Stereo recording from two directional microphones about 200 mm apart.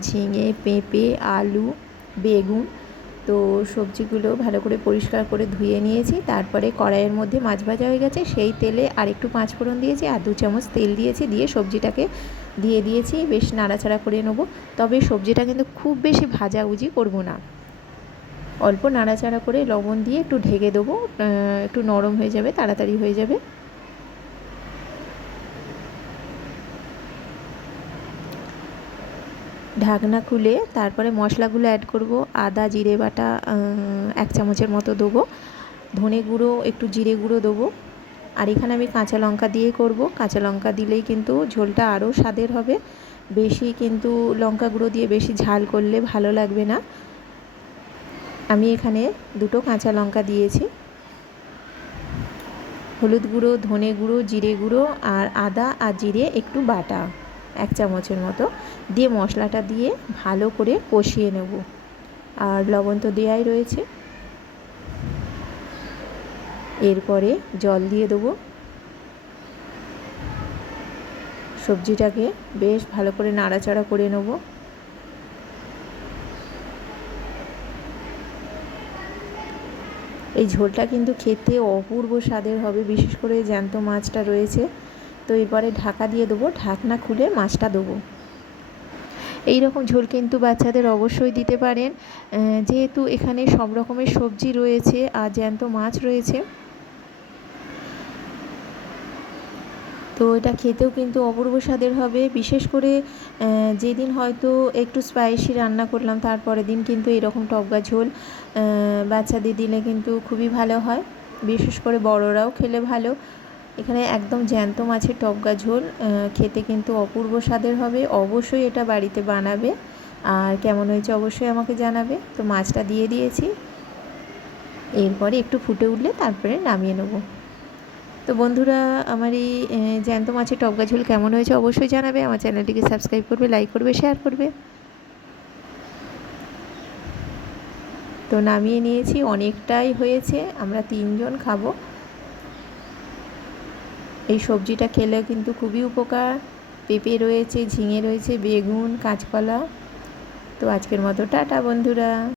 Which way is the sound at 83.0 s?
25° left (ahead or behind).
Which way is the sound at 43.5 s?
30° left (ahead or behind).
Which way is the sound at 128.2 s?
30° left (ahead or behind).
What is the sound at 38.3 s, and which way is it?
Speech, 30° left (ahead or behind).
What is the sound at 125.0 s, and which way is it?
A woman's voice, 25° left (ahead or behind).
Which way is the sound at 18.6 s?
25° left (ahead or behind).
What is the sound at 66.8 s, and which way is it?
Speech, 30° left (ahead or behind).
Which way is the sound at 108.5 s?
25° left (ahead or behind).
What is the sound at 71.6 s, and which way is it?
Speech, 30° left (ahead or behind).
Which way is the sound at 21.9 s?
25° left (ahead or behind).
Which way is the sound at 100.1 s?
25° left (ahead or behind).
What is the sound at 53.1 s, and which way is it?
A woman's voice, 25° left (ahead or behind).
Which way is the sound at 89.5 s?
35° left (ahead or behind).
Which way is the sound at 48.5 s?
30° left (ahead or behind).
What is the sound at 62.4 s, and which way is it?
A woman's voice, 25° left (ahead or behind).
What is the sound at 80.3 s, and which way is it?
Speech, 25° left (ahead or behind).